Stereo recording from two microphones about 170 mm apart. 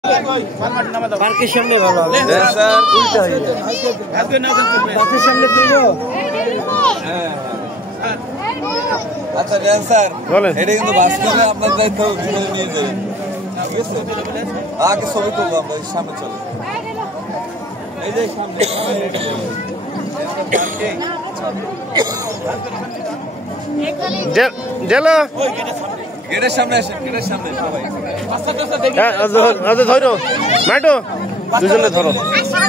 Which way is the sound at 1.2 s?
55° right (ahead or behind).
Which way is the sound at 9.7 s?
45° right (ahead or behind).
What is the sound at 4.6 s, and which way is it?
Speech, 20° left (ahead or behind).